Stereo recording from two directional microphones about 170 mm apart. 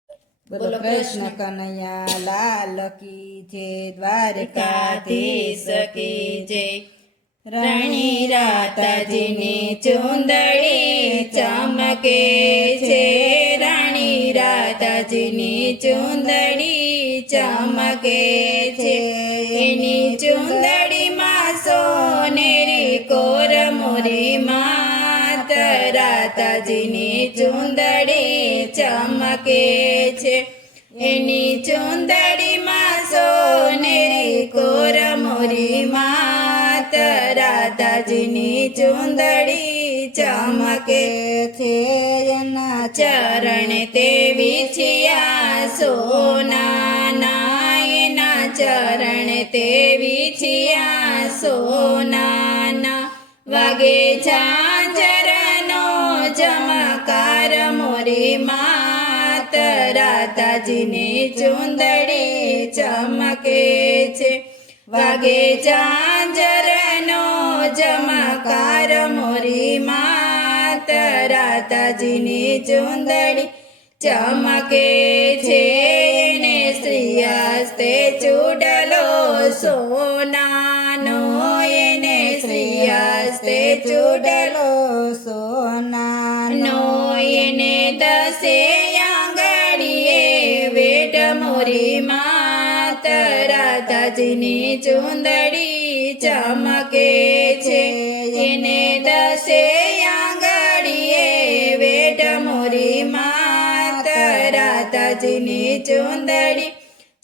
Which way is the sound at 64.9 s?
35° left (ahead or behind).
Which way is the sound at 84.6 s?
25° left (ahead or behind).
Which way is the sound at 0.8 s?
25° left (ahead or behind).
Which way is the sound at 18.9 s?
30° left (ahead or behind).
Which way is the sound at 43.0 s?
35° left (ahead or behind).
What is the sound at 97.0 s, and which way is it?
Music, 35° left (ahead or behind).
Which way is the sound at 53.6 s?
35° left (ahead or behind).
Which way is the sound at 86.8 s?
30° left (ahead or behind).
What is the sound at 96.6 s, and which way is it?
Music, 50° left (ahead or behind).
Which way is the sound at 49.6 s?
40° left (ahead or behind).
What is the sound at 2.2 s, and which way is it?
Music, 30° left (ahead or behind).